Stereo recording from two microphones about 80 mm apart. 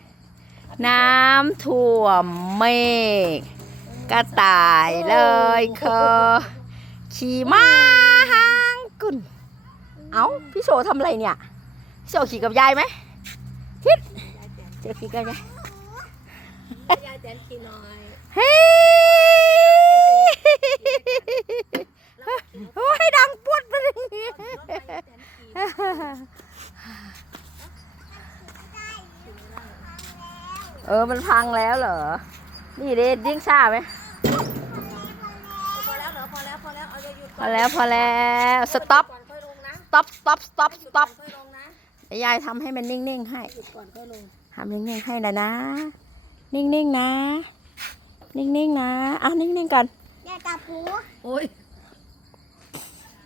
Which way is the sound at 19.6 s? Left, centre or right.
Centre.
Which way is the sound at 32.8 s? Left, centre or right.
Centre.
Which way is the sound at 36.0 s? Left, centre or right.
Left.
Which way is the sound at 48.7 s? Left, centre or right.
Left.